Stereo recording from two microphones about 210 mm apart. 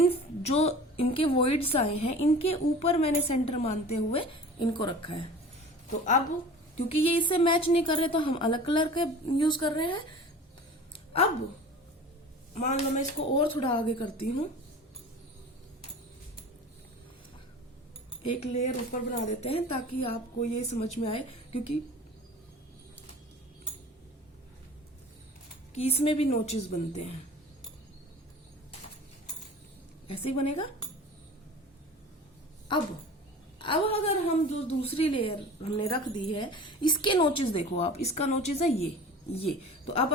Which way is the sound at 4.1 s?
25° left (ahead or behind).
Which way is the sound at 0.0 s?
30° left (ahead or behind).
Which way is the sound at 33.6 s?
25° left (ahead or behind).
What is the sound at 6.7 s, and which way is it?
A woman's voice, 25° left (ahead or behind).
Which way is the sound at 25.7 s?
30° left (ahead or behind).